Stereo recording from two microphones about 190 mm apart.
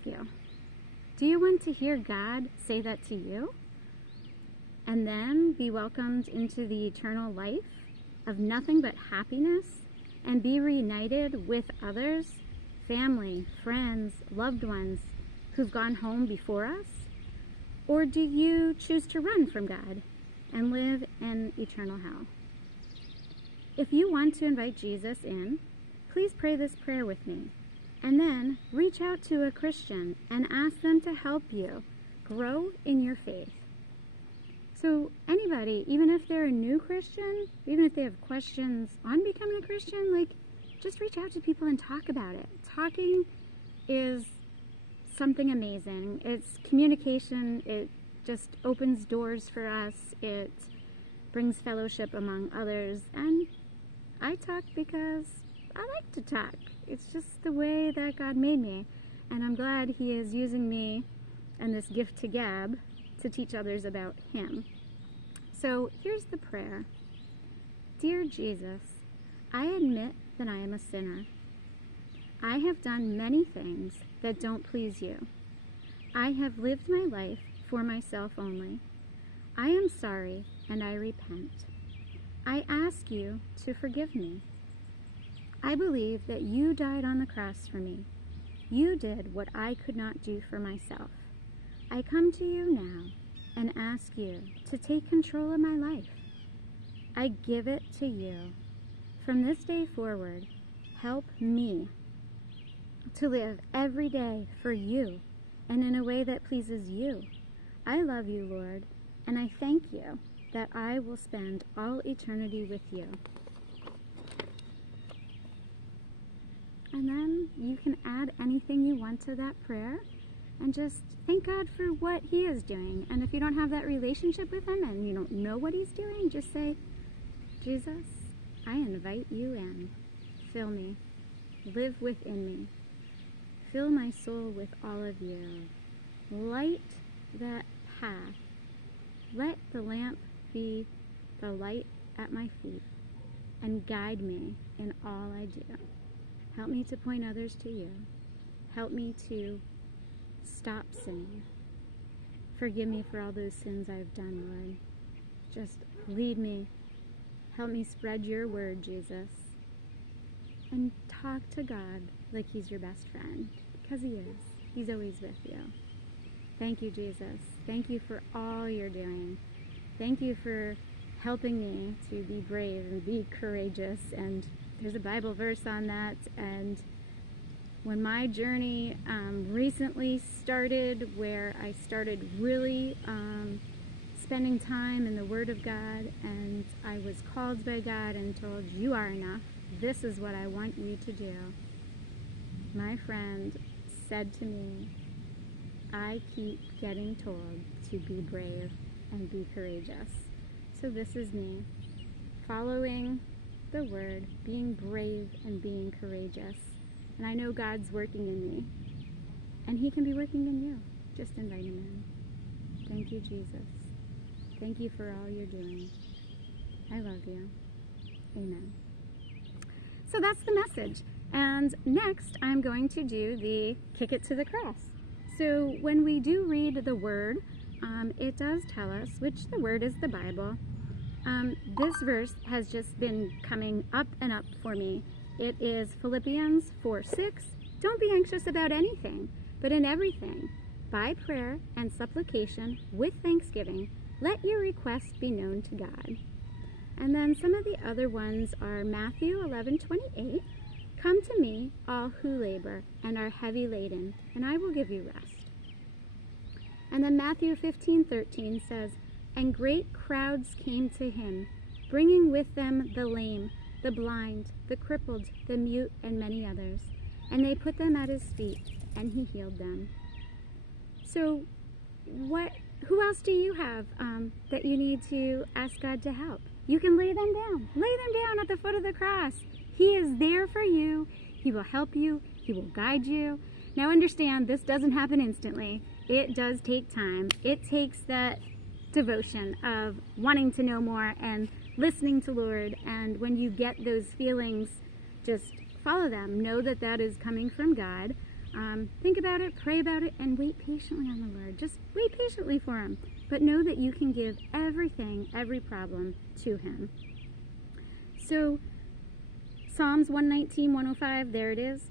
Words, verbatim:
you. Do you want to hear God say that to you? And then be welcomed into the eternal life of nothing but happiness and be reunited with others, family, friends, loved ones who've gone home before us? Or do you choose to run from God and live in eternal hell? If you want to invite Jesus in, please pray this prayer with me, and then reach out to a Christian and ask them to help you grow in your faith. So anybody, even if they're a new Christian, even if they have questions on becoming a Christian, like, just reach out to people and talk about it. Talking is something amazing. It's communication. It just opens doors for us. It brings fellowship among others. And I talk because I like to talk. It's just the way that God made me. And I'm glad He is using me and this gift to gab to teach others about Him. So here's the prayer. Dear Jesus, I admit that I am a sinner. I have done many things that don't please you. I have lived my life for myself only. I am sorry and I repent. I ask you to forgive me. I believe that you died on the cross for me. You did what I could not do for myself. I come to you now and ask you to take control of my life. I give it to you. From this day forward, help me to live every day for you and in a way that pleases you. I love you, Lord, and I thank you that I will spend all eternity with you. And then you can add anything you want to that prayer and just thank God for what He is doing. And if you don't have that relationship with Him and you don't know what He's doing, just say, Jesus, I invite you in. Fill me. Live within me. Fill my soul with all of you. Light that path. Let the lamp be the light at my feet and guide me in all I do. Help me to point others to you. Help me to stop sinning. Forgive me for all those sins I've done, Lord. Just lead me. Help me spread your word, Jesus. And talk to God like he's your best friend, because he is. He's always with you. Thank you, Jesus. Thank you for all you're doing. Thank you for helping me to be brave and be courageous. And there's a Bible verse on that. And when my journey um, recently started, where I started really um, spending time in the Word of God, and I was called by God and told, you are enough. This is what I want you to do. My friend said to me, I keep getting told to be brave and be courageous. So this is me, following the Word, being brave and being courageous. And I know God's working in me, and he can be working in you. Just invite him in. Thank you, Jesus. Thank you for all you're doing. I love you. Amen. So that's the message. And next, I'm going to do the kick it to the cross. So when we do read the Word, um, it does tell us, which the Word is the Bible. Um, this verse has just been coming up and up for me. It is Philippians four six. Don't be anxious about anything, but in everything, by prayer and supplication with thanksgiving, let your requests be known to God. And then some of the other ones are Matthew eleven twenty-eight. Come to me, all who labor and are heavy laden, and I will give you rest. And then Matthew fifteen thirteen says, and great crowds came to him, bringing with them the lame, the blind, the crippled, the mute, and many others. And they put them at his feet, and he healed them. So what? Who else do you have um, that you need to ask God to help? You can lay them down. Lay them down at the foot of the cross. He is there for you. He will help you. He will guide you. Now understand, this doesn't happen instantly. It does take time. It takes that devotion of wanting to know more and listening to Lord. And when you get those feelings, just follow them. Know that that is coming from God. Um, think about it, pray about it, and wait patiently on the Lord. Just wait patiently for him. But know that you can give everything, every problem to him. So Psalms one nineteen, one oh five, there it is.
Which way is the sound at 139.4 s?
20° right (ahead or behind).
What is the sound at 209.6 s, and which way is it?
Speech, 15° right (ahead or behind).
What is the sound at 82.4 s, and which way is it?
Speech, 20° right (ahead or behind).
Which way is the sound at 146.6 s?
15° right (ahead or behind).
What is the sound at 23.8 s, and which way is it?
Speech, 20° right (ahead or behind).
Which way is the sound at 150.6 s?
15° right (ahead or behind).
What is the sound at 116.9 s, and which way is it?
Speech, 15° right (ahead or behind).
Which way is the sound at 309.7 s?
15° right (ahead or behind).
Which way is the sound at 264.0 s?
15° right (ahead or behind).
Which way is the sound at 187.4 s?
15° right (ahead or behind).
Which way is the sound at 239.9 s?
15° right (ahead or behind).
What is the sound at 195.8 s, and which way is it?
Speech, 15° right (ahead or behind).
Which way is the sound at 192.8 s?
15° right (ahead or behind).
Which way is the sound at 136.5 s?
15° right (ahead or behind).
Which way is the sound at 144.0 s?
15° right (ahead or behind).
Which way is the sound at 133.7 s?
15° right (ahead or behind).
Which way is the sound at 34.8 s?
15° right (ahead or behind).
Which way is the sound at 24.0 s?
15° right (ahead or behind).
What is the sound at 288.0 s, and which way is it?
Speech, 15° right (ahead or behind).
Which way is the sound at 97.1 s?
20° right (ahead or behind).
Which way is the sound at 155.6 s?
15° right (ahead or behind).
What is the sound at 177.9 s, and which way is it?
Speech, 15° right (ahead or behind).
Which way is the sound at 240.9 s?
15° right (ahead or behind).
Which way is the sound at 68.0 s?
15° right (ahead or behind).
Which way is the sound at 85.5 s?
15° right (ahead or behind).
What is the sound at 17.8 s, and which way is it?
Speech, 15° right (ahead or behind).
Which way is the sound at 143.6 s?
20° right (ahead or behind).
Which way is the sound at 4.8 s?
20° right (ahead or behind).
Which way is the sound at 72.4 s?
20° right (ahead or behind).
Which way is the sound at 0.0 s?
20° right (ahead or behind).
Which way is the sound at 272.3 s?
15° right (ahead or behind).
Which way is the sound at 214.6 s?
15° right (ahead or behind).